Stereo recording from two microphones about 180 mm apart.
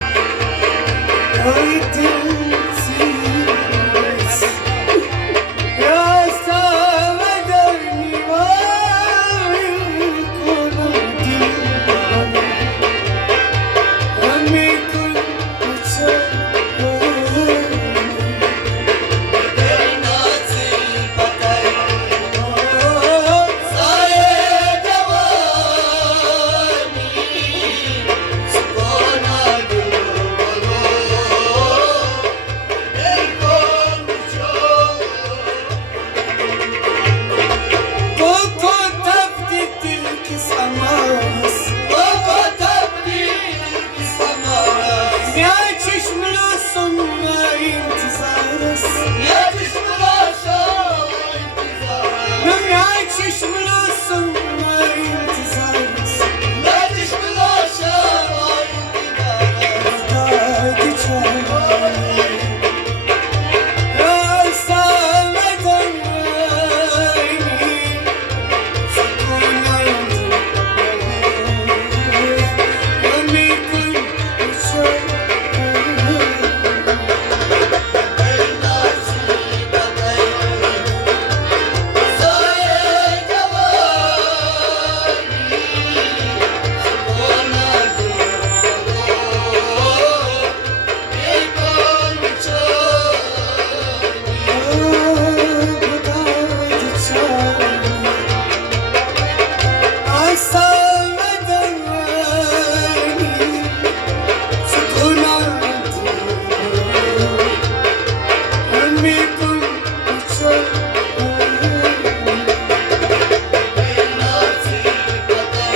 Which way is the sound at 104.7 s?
40° left (ahead or behind).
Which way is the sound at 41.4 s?
40° left (ahead or behind).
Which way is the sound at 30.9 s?
40° left (ahead or behind).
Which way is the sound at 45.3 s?
40° left (ahead or behind).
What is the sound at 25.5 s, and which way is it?
Music, 40° left (ahead or behind).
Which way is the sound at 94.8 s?
40° left (ahead or behind).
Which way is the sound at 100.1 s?
40° left (ahead or behind).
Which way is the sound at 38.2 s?
40° left (ahead or behind).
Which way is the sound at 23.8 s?
40° left (ahead or behind).